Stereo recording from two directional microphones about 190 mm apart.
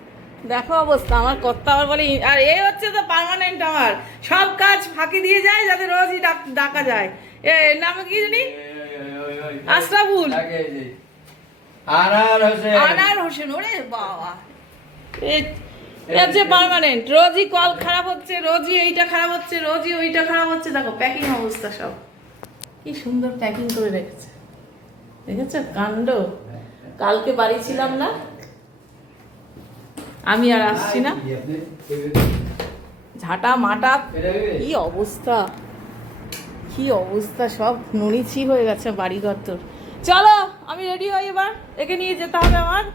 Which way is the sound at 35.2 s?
15° right (ahead or behind).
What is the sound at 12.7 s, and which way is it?
A woman's voice, 25° right (ahead or behind).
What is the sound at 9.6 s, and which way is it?
A woman's voice, 15° right (ahead or behind).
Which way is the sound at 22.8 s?
Centre (ahead or behind).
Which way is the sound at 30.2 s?
5° left (ahead or behind).